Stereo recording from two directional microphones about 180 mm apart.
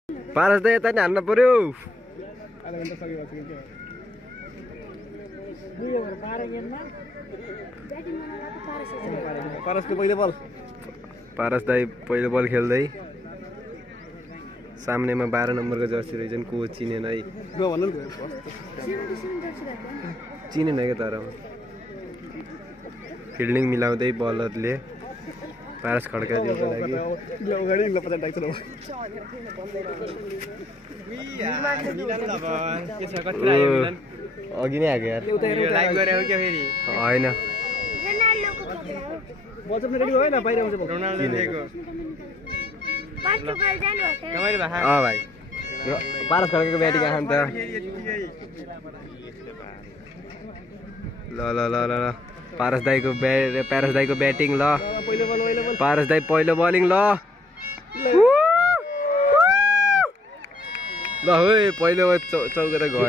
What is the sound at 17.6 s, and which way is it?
Speech, 20° left (ahead or behind).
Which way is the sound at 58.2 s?
10° right (ahead or behind).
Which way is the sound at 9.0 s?
40° left (ahead or behind).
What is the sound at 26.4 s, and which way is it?
Speech, 45° left (ahead or behind).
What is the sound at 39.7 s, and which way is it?
Speech, 45° left (ahead or behind).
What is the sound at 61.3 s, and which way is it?
Speech, 25° right (ahead or behind).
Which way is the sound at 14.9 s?
10° right (ahead or behind).